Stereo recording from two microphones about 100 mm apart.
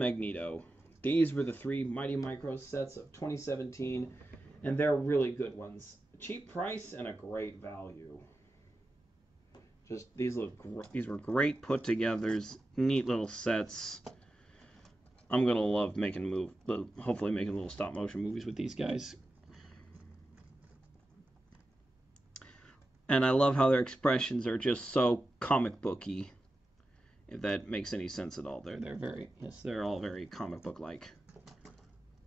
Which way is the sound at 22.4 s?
10° left (ahead or behind).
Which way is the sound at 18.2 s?
Centre (ahead or behind).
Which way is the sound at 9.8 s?
30° left (ahead or behind).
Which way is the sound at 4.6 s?
20° left (ahead or behind).